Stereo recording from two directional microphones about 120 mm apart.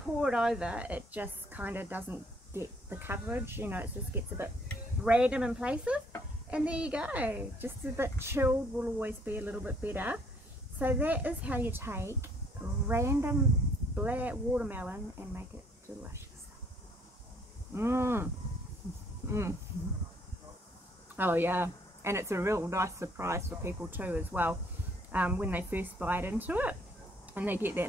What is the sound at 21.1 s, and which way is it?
A woman's voice, 15° right (ahead or behind).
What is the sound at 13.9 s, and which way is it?
A woman's voice, 15° right (ahead or behind).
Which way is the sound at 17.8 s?
20° right (ahead or behind).